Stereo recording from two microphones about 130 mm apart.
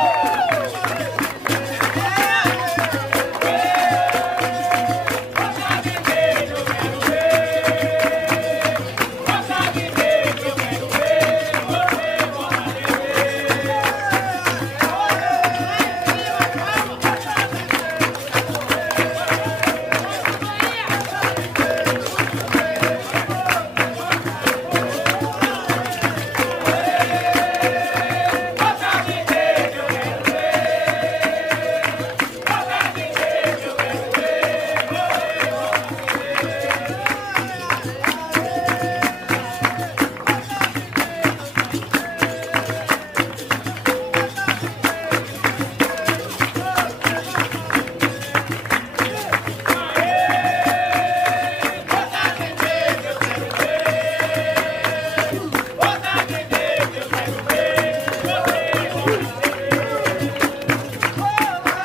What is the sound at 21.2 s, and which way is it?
Music, 5° right (ahead or behind).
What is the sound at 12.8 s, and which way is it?
Music, 5° right (ahead or behind).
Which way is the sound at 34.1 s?
15° right (ahead or behind).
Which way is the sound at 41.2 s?
10° right (ahead or behind).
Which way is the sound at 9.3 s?
Centre (ahead or behind).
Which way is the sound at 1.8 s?
Centre (ahead or behind).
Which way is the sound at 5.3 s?
5° right (ahead or behind).